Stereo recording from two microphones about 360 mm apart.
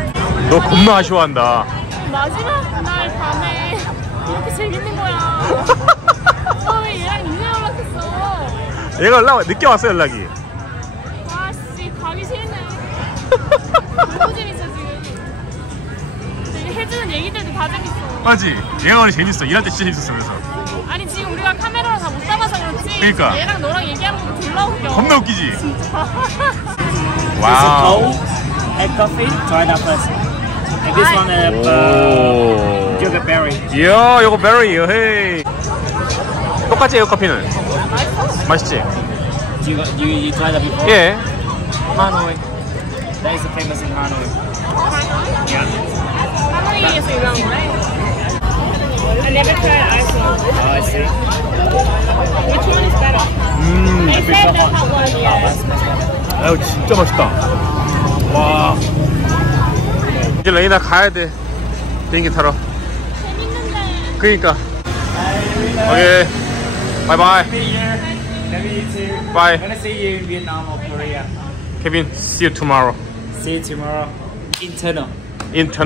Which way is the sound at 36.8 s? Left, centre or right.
Centre.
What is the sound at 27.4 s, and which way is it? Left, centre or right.
Speech, centre.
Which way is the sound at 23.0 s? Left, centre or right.
Centre.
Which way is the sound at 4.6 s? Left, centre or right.
Centre.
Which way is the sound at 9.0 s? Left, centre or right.
Centre.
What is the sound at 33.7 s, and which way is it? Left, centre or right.
Speech, centre.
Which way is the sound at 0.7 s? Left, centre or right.
Centre.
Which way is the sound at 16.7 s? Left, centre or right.
Centre.